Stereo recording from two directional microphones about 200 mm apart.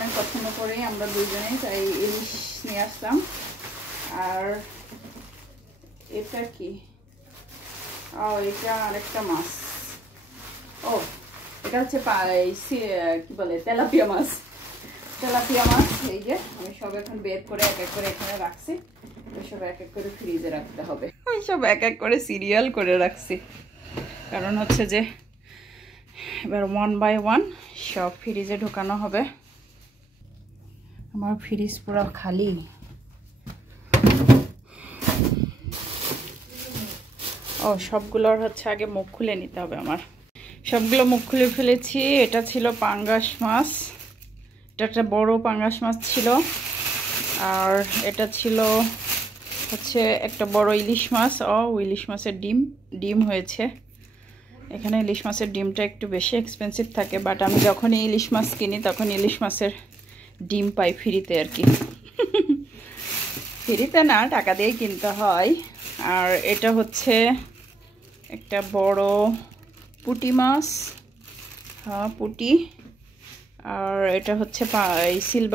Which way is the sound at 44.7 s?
5° left (ahead or behind).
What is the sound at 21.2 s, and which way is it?
Speech, 5° left (ahead or behind).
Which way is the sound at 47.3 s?
Centre (ahead or behind).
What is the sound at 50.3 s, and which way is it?
Speech, 5° left (ahead or behind).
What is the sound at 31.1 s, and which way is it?
Speech, 5° right (ahead or behind).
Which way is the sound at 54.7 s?
5° left (ahead or behind).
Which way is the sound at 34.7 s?
5° right (ahead or behind).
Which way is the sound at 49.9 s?
20° left (ahead or behind).